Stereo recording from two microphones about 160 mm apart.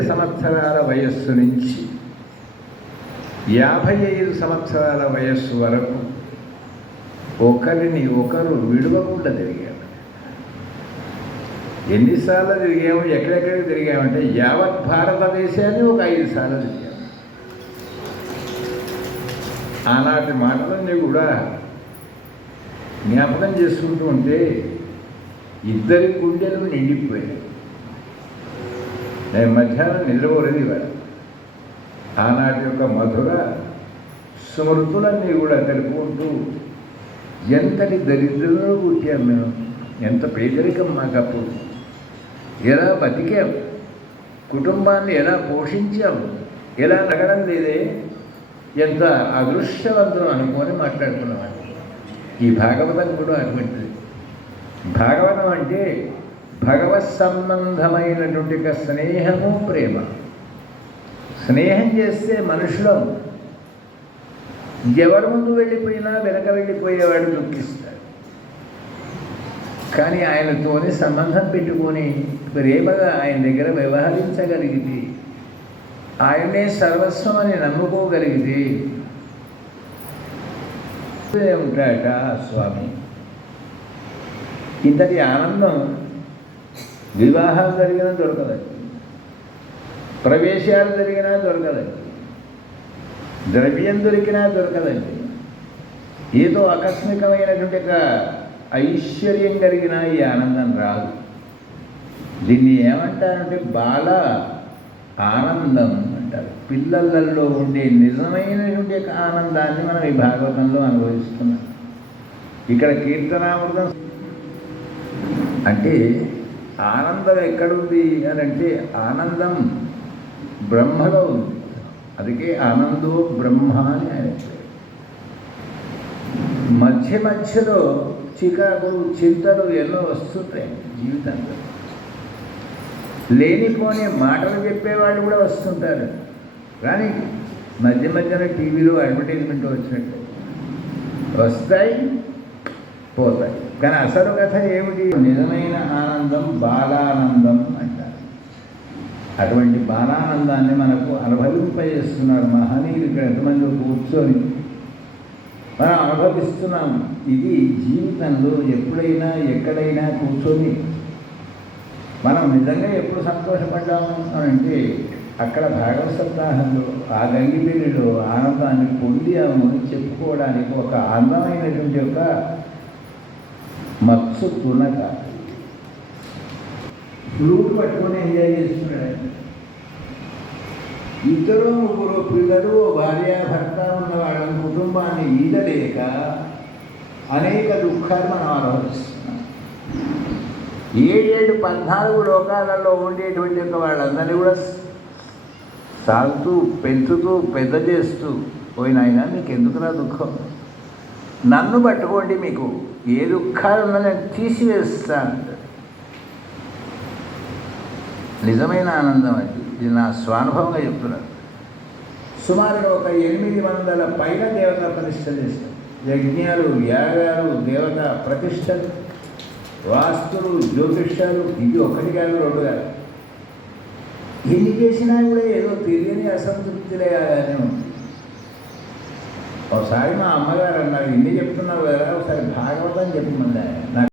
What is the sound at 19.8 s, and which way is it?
A man's voice, 70° left (ahead or behind).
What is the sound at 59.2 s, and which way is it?
A man's voice, 75° left (ahead or behind).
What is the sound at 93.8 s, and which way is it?
A man's voice, 60° left (ahead or behind).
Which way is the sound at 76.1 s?
75° left (ahead or behind).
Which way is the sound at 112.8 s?
60° left (ahead or behind).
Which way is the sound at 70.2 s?
70° left (ahead or behind).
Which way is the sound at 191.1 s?
25° left (ahead or behind).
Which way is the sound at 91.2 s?
60° left (ahead or behind).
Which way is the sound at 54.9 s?
90° left.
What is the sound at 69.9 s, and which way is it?
Speech, 80° left.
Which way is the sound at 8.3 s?
75° left (ahead or behind).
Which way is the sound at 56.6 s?
70° left (ahead or behind).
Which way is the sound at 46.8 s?
75° left (ahead or behind).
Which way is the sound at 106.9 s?
65° left (ahead or behind).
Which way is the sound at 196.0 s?
15° left (ahead or behind).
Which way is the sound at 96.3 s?
55° left (ahead or behind).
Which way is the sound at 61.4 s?
65° left (ahead or behind).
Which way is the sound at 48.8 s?
65° left (ahead or behind).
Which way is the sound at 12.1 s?
60° left (ahead or behind).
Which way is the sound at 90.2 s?
50° left (ahead or behind).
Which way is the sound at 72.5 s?
75° left (ahead or behind).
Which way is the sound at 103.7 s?
55° left (ahead or behind).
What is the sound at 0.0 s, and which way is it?
A man's voice, 70° left (ahead or behind).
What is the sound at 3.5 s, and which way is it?
A man's voice, 70° left (ahead or behind).